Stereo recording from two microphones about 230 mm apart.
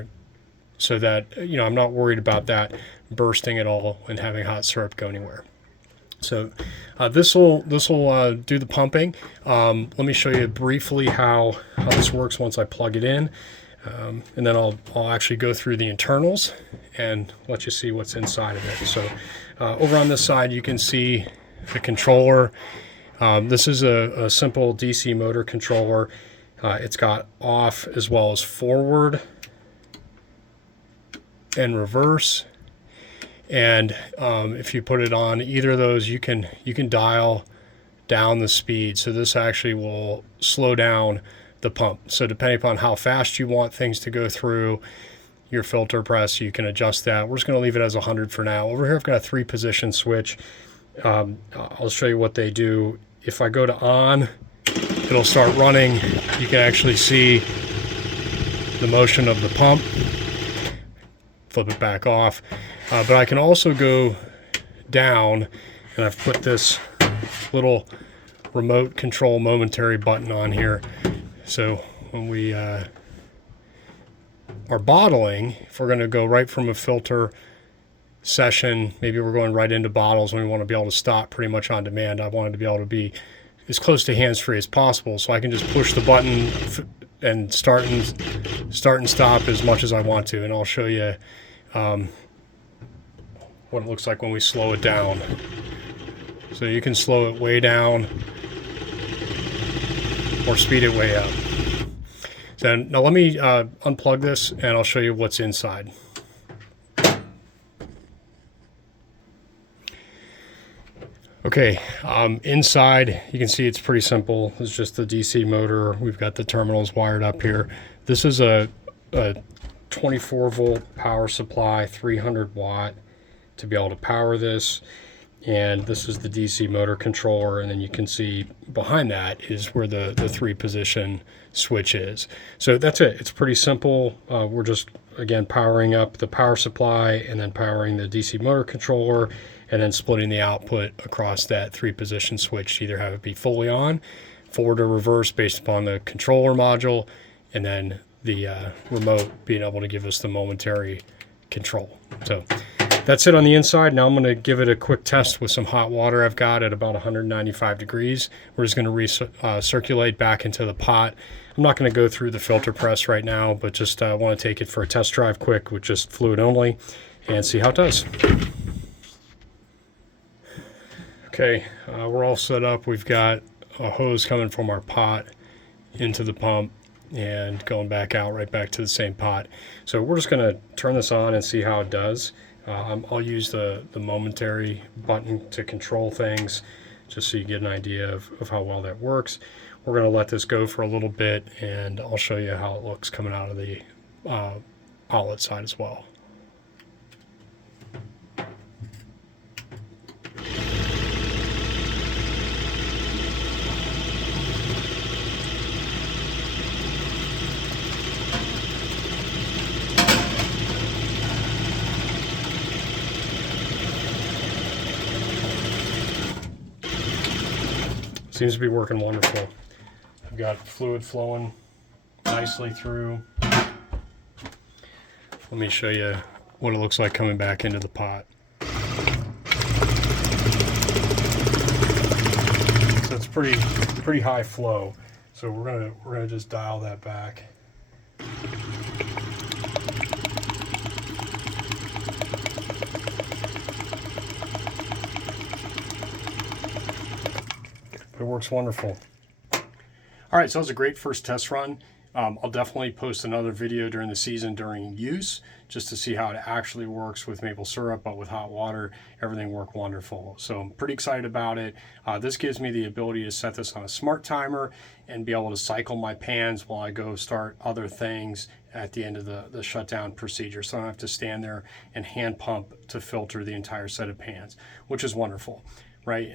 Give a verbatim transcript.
so that, you know, I'm not worried about that bursting at all and having hot syrup go anywhere. So uh, this will this will uh, do the pumping. Um, let me show you briefly how, how this works once I plug it in, um, and then I'll, I'll actually go through the internals and let you see what's inside of it. So uh, over on this side you can see the controller. Um, this is a, a simple D C motor controller. Uh, it's got off as well as forward and reverse. And um, if you put it on either of those, you can you can dial down the speed. So this actually will slow down the pump. So depending upon how fast you want things to go through your filter press, you can adjust that. We're just going to leave it as one hundred for now. Over here I've got a three position switch. Um, I'll show you what they do. If I go to on, it'll start running. You can actually see the motion of the pump. Flip it back off. Uh, but I can also go down, and I've put this little remote control momentary button on here. So when we uh, are bottling, if we're going to go right from a filter session, maybe we're going right into bottles and we want to be able to stop pretty much on demand. I wanted to be able to be as close to hands-free as possible, so I can just push the button and start and start and stop as much as I want to. And I'll show you um, what it looks like when we slow it down. So you can slow it way down or speed it way up. So now let me uh, unplug this and I'll show you what's inside. Okay, um, inside you can see it's pretty simple. It's just the D C motor. We've got the terminals wired up here. This is a, a twenty-four volt power supply, three hundred watt to be able to power this. And this is the D C motor controller, and then you can see behind that is where the, the three position switch is. So that's it. It's pretty simple. Uh, we're just, again, powering up the power supply and then powering the D C motor controller, and then splitting the output across that three position switch to either have it be fully on, forward or reverse based upon the controller module, and then the uh, remote being able to give us the momentary control. So that's it on the inside. Now I'm going to give it a quick test with some hot water I've got at about one hundred ninety-five degrees. We're just going to recirculate uh, back into the pot. I'm not going to go through the filter press right now, but just uh, want to take it for a test drive quick with just fluid only and see how it does. Okay, uh, we're all set up. We've got a hose coming from our pot into the pump and going back out right back to the same pot. So we're just going to turn this on and see how it does. Um, I'll use the, the momentary button to control things just so you get an idea of, of how well that works. We're going to let this go for a little bit, and I'll show you how it looks coming out of the uh, outlet side as well. Seems to be working wonderful. I've got fluid flowing nicely through. Let me show you what it looks like coming back into the pot. So it's pretty pretty high flow. So we're gonna we're gonna just dial that back. It works wonderful. All right, so that was a great first test run. Um, I'll definitely post another video during the season during use just to see how it actually works with maple syrup, but with hot water, everything worked wonderful. So I'm pretty excited about it. Uh, this gives me the ability to set this on a smart timer and be able to cycle my pans while I go start other things at the end of the, the shutdown procedure. So I don't have to stand there and hand pump to filter the entire set of pans, which is wonderful, right?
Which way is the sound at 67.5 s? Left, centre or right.
Left.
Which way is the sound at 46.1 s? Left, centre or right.
Left.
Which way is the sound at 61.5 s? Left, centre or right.
Left.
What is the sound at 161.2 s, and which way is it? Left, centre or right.
Speech, left.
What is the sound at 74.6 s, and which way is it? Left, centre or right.
Speech, left.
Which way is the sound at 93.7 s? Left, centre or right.
Left.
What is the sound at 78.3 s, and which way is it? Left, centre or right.
Speech, left.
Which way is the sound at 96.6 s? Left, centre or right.
Left.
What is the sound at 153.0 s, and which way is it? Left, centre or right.
Speech, left.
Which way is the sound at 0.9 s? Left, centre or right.
Left.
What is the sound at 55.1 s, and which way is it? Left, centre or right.
Speech, left.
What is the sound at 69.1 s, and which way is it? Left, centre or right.
Speech, left.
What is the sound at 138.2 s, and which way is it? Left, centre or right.
Speech, left.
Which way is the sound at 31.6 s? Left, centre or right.
Left.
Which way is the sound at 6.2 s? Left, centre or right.
Left.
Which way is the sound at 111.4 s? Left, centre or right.
Left.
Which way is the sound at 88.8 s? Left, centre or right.
Left.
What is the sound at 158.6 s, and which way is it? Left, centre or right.
Speech, left.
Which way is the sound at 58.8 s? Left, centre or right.
Left.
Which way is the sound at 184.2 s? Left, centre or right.
Left.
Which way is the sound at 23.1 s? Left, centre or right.
Left.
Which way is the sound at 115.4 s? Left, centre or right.
Left.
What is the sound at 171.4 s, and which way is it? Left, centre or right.
Speech, left.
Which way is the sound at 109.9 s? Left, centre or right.
Left.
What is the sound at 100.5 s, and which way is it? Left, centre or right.
Speech, left.